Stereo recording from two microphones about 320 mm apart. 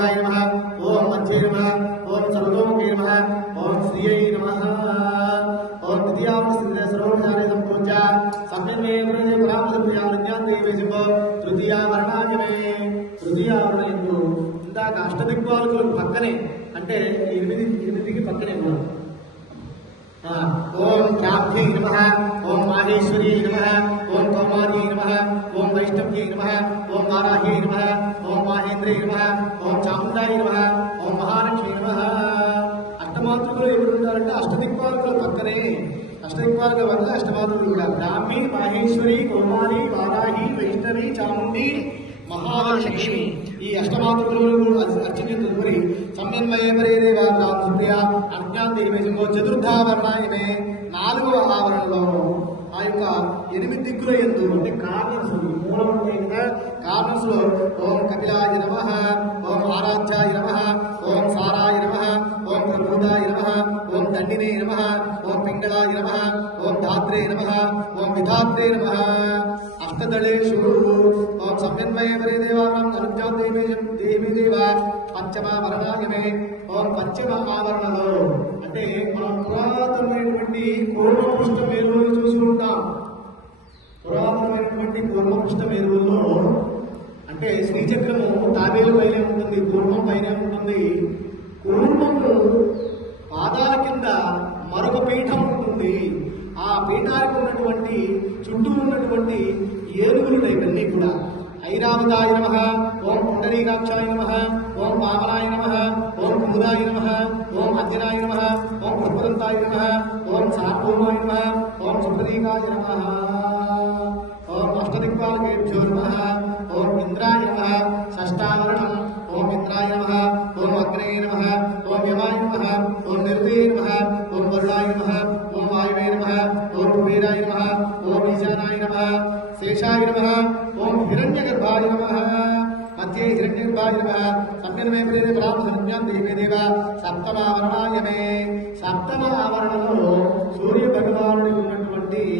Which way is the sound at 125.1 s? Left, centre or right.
Right.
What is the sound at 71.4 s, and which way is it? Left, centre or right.
Mantra, right.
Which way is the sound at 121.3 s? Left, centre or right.
Right.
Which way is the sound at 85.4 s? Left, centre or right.
Right.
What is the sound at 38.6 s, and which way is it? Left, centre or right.
Speech, right.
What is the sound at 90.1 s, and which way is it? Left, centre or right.
A man's voice, right.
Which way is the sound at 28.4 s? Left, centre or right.
Centre.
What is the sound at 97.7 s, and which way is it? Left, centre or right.
Mantra, right.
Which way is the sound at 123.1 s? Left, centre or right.
Right.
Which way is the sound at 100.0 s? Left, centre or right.
Right.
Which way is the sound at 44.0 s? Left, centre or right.
Centre.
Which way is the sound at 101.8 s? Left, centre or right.
Right.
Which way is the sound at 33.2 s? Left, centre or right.
Centre.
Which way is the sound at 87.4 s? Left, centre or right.
Right.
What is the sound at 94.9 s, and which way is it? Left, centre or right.
Music, right.